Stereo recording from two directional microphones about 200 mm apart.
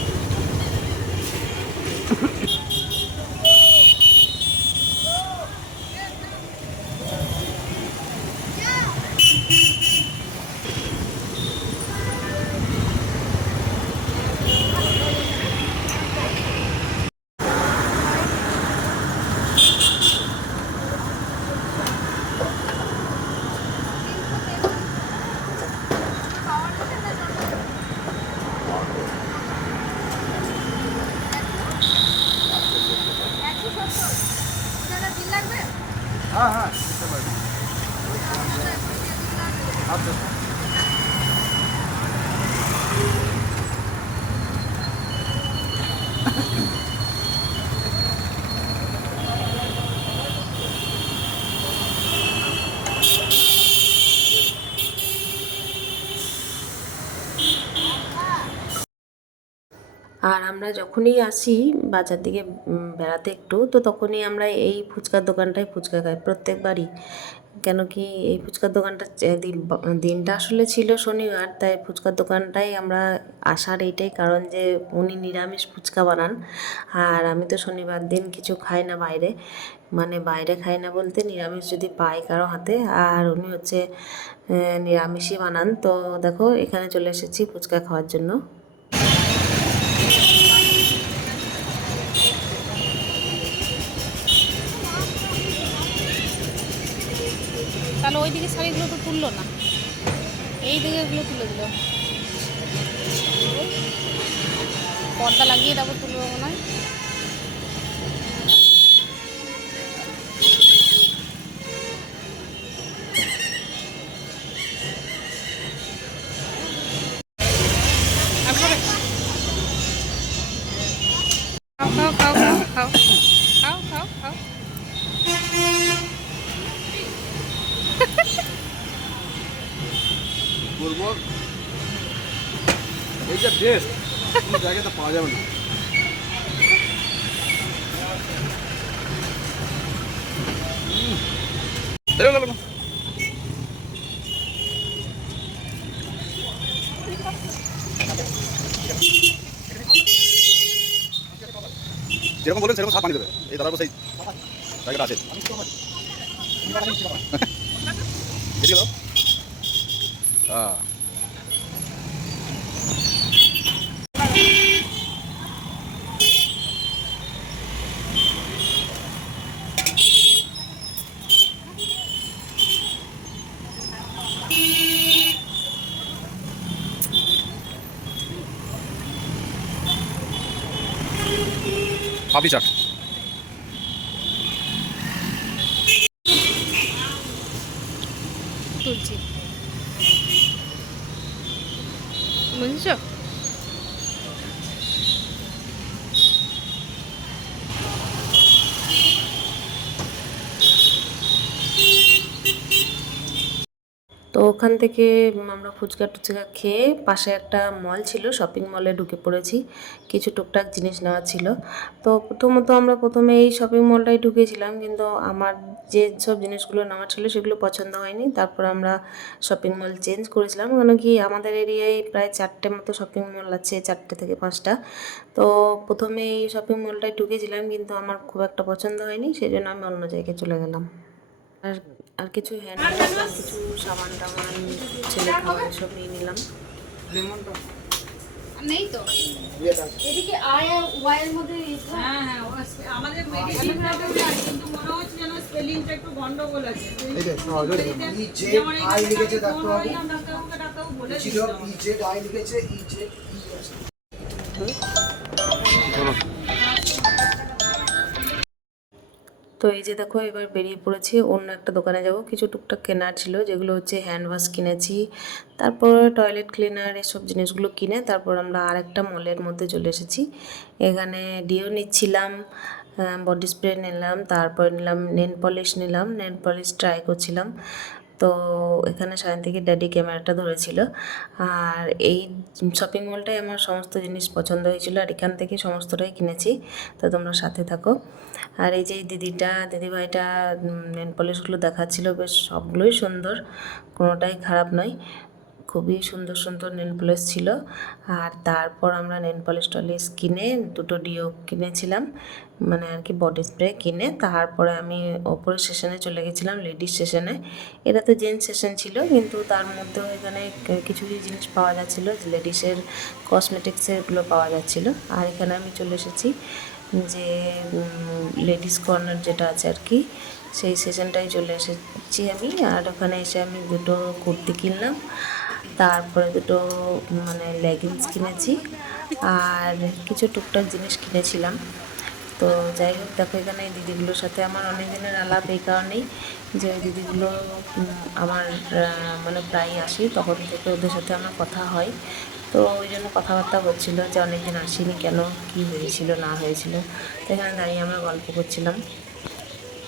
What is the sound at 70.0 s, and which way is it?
A woman's voice, 55° right (ahead or behind).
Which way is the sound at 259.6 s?
60° right (ahead or behind).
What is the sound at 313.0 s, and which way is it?
A woman's voice, 60° right (ahead or behind).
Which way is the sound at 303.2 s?
60° right (ahead or behind).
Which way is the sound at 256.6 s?
30° right (ahead or behind).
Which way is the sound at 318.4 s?
55° right (ahead or behind).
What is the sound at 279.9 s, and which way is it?
Speech, 60° right (ahead or behind).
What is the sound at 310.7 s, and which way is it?
A woman's voice, 60° right (ahead or behind).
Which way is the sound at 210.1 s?
55° right (ahead or behind).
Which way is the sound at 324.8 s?
60° right (ahead or behind).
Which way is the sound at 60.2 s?
60° right (ahead or behind).